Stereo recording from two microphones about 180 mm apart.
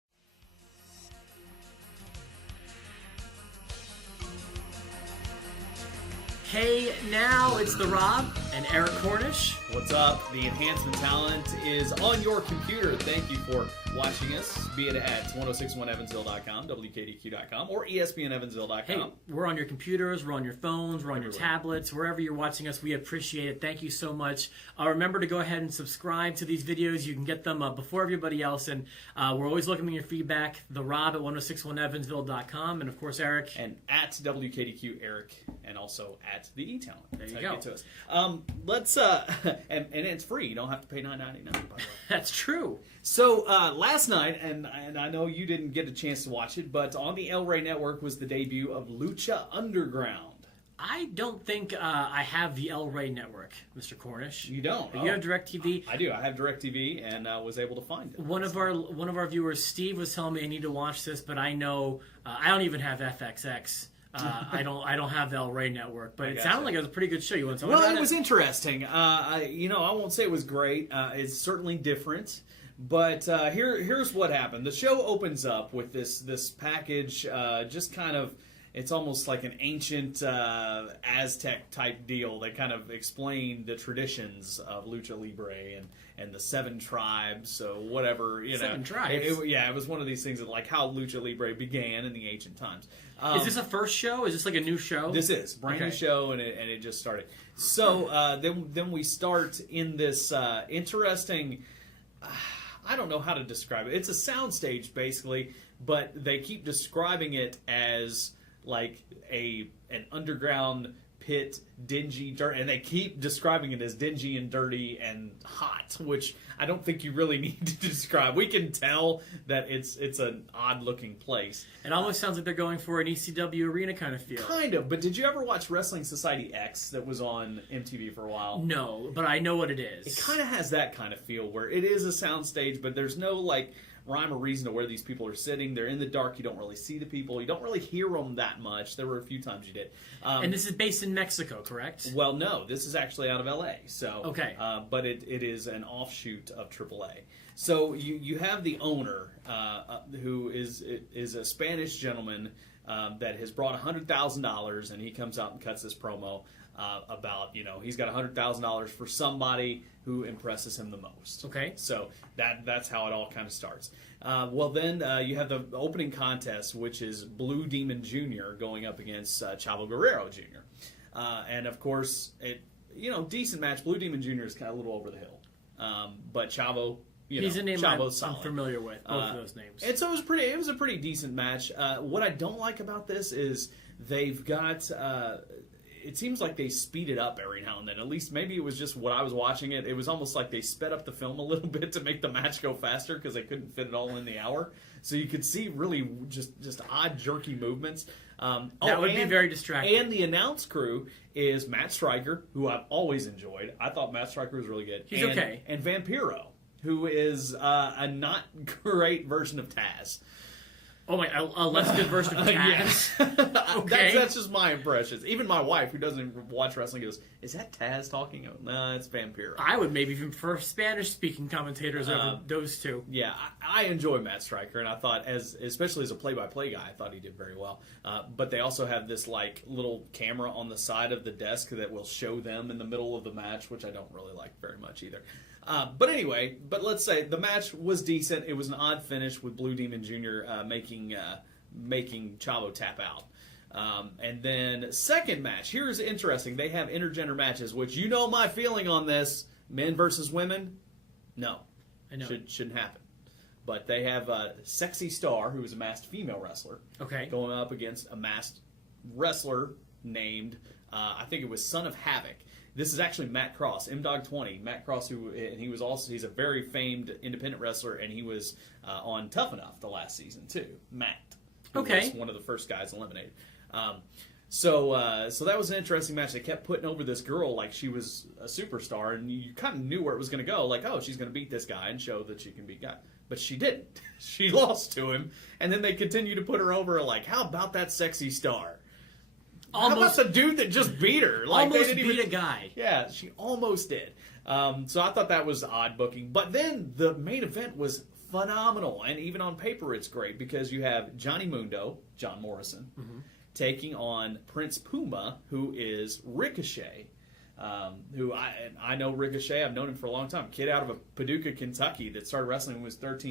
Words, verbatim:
Hey, now it's the Rob and Eric Cornish. What's up? The Enhancement Talent is on your computer. Thank you for watching us, be it at ten sixty-one evansville dot com, W K D Q dot com, or E S P N Evansville dot com. Hey, we're on your computers, we're on your phones, we're on your tablets, wherever you're watching us. We appreciate it. Thank you so much. Uh, remember to go ahead and subscribe to these videos. You can get them uh, before everybody else, and uh, we're always looking at your feedback. The Rob at ten sixty-one evansville dot com, and of course Eric. And at W K D Q Eric, and also at the E-Talent. There you go. Get to us. Um, let's uh, and, and it's free. You don't have to pay nine ninety-nine. By the way, that's true. So uh, last night, and and I know you didn't get a chance to watch it, but on the El Rey Network was the debut of Lucha Underground. I don't think uh, I have the El Rey Network, Mister Cornish. You don't? You oh. have DirecTV? I do. I have DirecTV, and uh, was able to find it. One of our one of our viewers, Steve, was telling me I need to watch this, but I know uh, I don't even have F X X. Uh, I don't. I don't have the El Rey Network, but I it sounded you. like it was a pretty good show. You want to tell me about it? Well, it was interesting. Uh, I, you know, I won't say it was great. Uh, it's certainly different. But uh, here, here's what happened. The show opens up with this this package, uh, just kind of. It's almost like an ancient uh, Aztec type deal. They kind of explain the traditions of Lucha Libre and, and the seven tribes. So whatever, you know. Seven tribes. It, it, yeah, it was one of these things that like how Lucha Libre began in the ancient times. Um, is this a first show? Is this like a new show? This is brand okay. new show, and it, and it just started. So uh, then then we start in this uh, interesting. Uh, I don't know how to describe it. It's a soundstage basically, but they keep describing it as like a an underground pit, dingy, dirt, and they keep describing it as dingy and dirty and hot, which I don't think you really need to describe. We can tell that it's it's an odd-looking place. It almost sounds like they're going for an E C W arena kind of feel. Kind of, but did you ever watch Wrestling Society X that was on M T V for a while? No, but I know what it is. It kind of has that kind of feel where it is a soundstage, but there's no, like, rhyme or reason to where these people are sitting. They're in the dark. You don't really see the people. You don't really hear them that much. There were a few times you did. Um, and this is based in Mexico, correct? Well, no. This is actually out of L A. So, okay. Uh, but it, it is an offshoot of triple A. So you, you have the owner, uh, who is is a Spanish gentleman um, that has brought one hundred thousand dollars, and he comes out and cuts this promo uh, about, you know, he's got one hundred thousand dollars for somebody who impresses him the most. Okay. So that that's how it all kind of starts. Uh, well, then uh, you have the opening contest, which is Blue Demon Junior going up against uh, Chavo Guerrero Junior Uh, and, of course, it you know, decent match. Blue Demon Junior is kind of a little over the hill. Um, but Chavo, you know, he's a name Chavo's I'm, I'm familiar with, both uh, of those names. And so it was pretty. It was a pretty decent match. Uh, what I don't like about this is they've got. Uh, it seems like they speed it up every now and then. At least maybe it was just what I was watching it. It was almost like they sped up the film a little bit to make the match go faster because they couldn't fit it all in the hour. So you could see really just just odd, jerky movements. Um, that oh, would and, be very distracting. And the announce crew is Matt Striker, who I've always enjoyed. I thought Matt Striker was really good. He's and, okay. And Vampiro, who is uh, a not great version of Taz. Oh my, a, a less good version of Taz? Uh, okay. That's, that's just my impressions. Even my wife, who doesn't watch wrestling, goes, is that Taz talking? No, nah, it's Vampiro. I would maybe even prefer Spanish-speaking commentators over um, those two. Yeah, I, I enjoy Matt Striker, and I thought, as especially as a play-by-play guy, I thought he did very well. Uh, but they also have this like little camera on the side of the desk that will show them in the middle of the match, which I don't really like very much either. Uh, but anyway, but let's say the match was decent. It was an odd finish with Blue Demon Junior uh, making uh, making Chavo tap out. Um, and then second match, here's interesting. They have intergender matches, which you know my feeling on this. Men versus women, no. I know. Should, shouldn't happen. But they have uh, Sexy Star, who is a masked female wrestler, okay, going up against a masked wrestler named, uh, I think it was Son of Havoc. This is actually Matt Cross, M Dog twenty. Matt Cross, who and he was also he's a very famed independent wrestler, and he was uh, on Tough Enough the last season too. Matt, who okay, was one of the first guys eliminated. Um, so uh, so that was an interesting match. They kept putting over this girl like she was a superstar, and you kind of knew where it was going to go. Like, oh, she's going to beat this guy and show that she can beat guy. But she didn't. She lost to him, and then they continue to put her over. Like, how about that Sexy Star? Almost, How about the dude that just beat her? Like almost they didn't beat even, a guy. Yeah, she almost did. Um, so I thought that was odd booking. But then the main event was phenomenal. And even on paper it's great because you have Johnny Mundo, John Morrison, mm-hmm. taking on Prince Puma, who is Ricochet. Um, who I I know Ricochet. I've known him for a long time. Kid out of a Paducah, Kentucky that started wrestling when he was thirteen.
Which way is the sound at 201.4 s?
20° right (ahead or behind).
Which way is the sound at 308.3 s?
20° right (ahead or behind).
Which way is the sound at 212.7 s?
20° right (ahead or behind).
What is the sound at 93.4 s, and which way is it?
Speech, 5° left (ahead or behind).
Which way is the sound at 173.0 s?
25° right (ahead or behind).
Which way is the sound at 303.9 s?
25° right (ahead or behind).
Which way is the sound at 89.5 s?
25° right (ahead or behind).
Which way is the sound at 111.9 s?
20° right (ahead or behind).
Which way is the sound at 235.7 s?
20° right (ahead or behind).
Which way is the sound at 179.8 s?
20° right (ahead or behind).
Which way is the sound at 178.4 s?
Centre (ahead or behind).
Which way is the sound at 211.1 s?
Centre (ahead or behind).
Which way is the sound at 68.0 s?
20° right (ahead or behind).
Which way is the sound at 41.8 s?
5° left (ahead or behind).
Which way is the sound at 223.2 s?
25° right (ahead or behind).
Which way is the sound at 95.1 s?
20° right (ahead or behind).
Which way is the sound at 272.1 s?
25° right (ahead or behind).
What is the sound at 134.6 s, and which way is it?
Speech, 25° right (ahead or behind).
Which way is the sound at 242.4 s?
20° right (ahead or behind).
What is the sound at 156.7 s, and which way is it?
Speech, 20° right (ahead or behind).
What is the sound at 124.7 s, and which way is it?
Speech, 20° right (ahead or behind).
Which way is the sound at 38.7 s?
30° right (ahead or behind).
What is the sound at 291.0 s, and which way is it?
Speech, 25° right (ahead or behind).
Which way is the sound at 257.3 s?
25° right (ahead or behind).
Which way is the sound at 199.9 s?
25° right (ahead or behind).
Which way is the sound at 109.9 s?
20° right (ahead or behind).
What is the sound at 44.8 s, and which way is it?
Speech, 25° right (ahead or behind).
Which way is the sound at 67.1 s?
Centre (ahead or behind).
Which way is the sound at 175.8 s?
25° right (ahead or behind).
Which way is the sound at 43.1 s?
20° right (ahead or behind).